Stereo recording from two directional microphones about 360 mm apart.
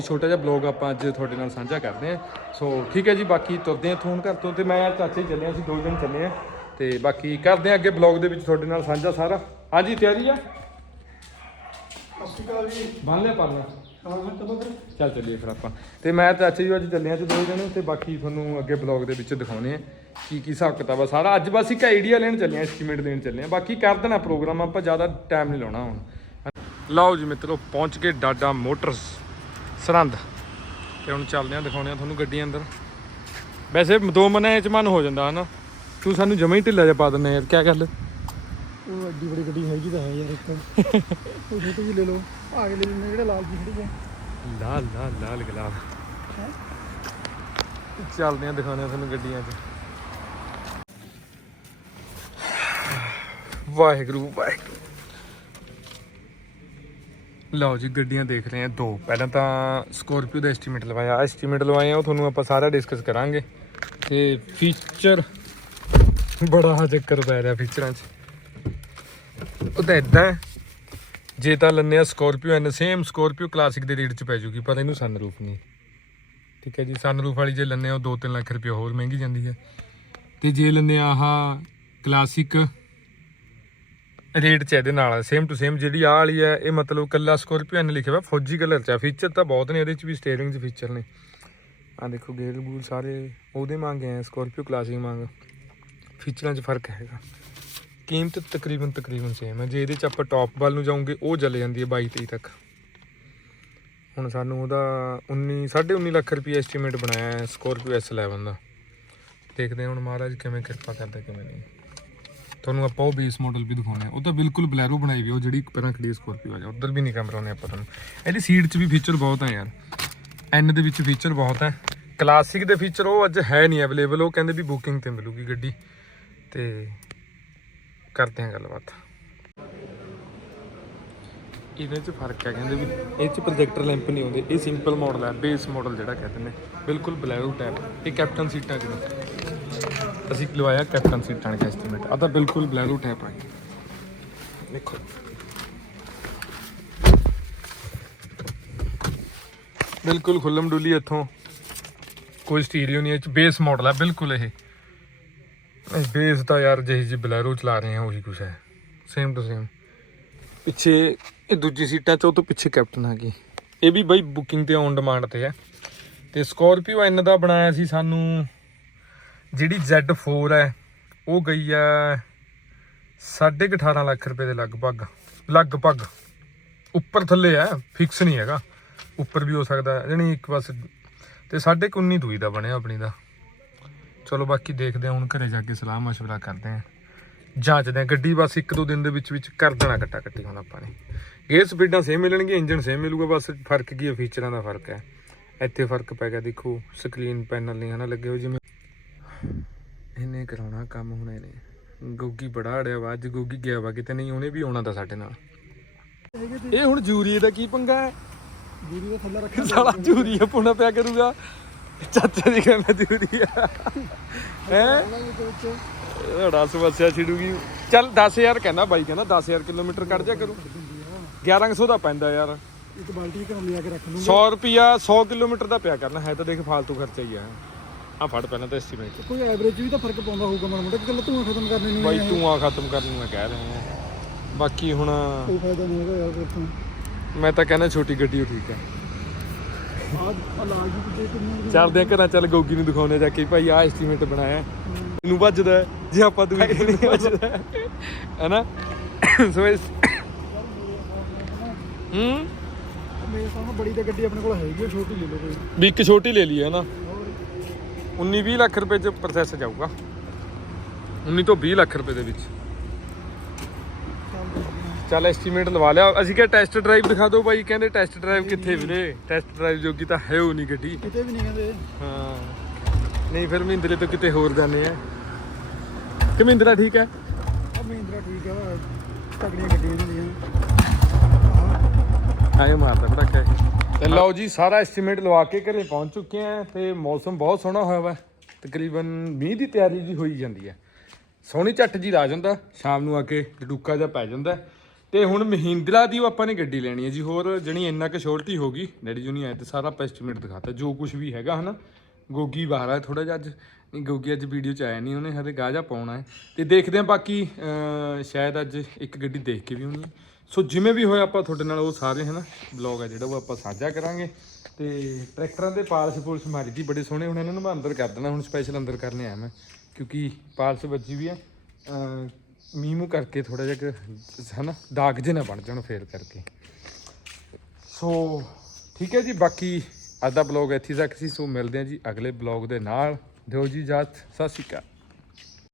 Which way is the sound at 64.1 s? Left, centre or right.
Centre.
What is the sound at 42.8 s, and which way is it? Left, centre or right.
Speech, centre.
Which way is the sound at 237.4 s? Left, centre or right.
Centre.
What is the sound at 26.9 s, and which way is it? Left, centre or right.
Speech, centre.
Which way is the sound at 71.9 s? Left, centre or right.
Centre.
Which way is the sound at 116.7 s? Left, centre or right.
Centre.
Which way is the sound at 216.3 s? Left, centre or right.
Centre.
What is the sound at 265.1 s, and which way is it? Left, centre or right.
A man's voice, centre.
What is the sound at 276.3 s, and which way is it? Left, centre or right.
Speech, centre.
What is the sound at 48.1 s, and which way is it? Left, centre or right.
Speech, centre.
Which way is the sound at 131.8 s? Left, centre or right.
Centre.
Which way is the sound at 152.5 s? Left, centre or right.
Centre.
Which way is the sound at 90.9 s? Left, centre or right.
Centre.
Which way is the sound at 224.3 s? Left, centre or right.
Centre.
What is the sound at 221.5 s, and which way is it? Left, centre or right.
Speech, centre.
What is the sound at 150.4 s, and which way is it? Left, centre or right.
A man's voice, centre.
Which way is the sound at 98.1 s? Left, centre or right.
Centre.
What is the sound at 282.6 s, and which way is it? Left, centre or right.
Speech, centre.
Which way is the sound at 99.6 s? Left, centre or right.
Centre.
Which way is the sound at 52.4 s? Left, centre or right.
Centre.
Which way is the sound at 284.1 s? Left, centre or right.
Centre.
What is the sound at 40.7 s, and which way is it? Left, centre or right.
Speech, centre.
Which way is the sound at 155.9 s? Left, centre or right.
Centre.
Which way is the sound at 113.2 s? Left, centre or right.
Centre.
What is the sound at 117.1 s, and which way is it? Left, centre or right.
Speech, centre.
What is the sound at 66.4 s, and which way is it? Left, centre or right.
Speech, centre.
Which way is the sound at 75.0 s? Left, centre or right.
Left.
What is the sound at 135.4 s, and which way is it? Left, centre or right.
Speech, centre.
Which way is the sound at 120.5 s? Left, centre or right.
Centre.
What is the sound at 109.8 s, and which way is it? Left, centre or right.
Speech, centre.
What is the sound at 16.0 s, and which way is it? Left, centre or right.
A man's voice, centre.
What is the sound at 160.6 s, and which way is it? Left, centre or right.
Speech, right.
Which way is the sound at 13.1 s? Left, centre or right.
Left.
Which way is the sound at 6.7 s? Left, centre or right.
Centre.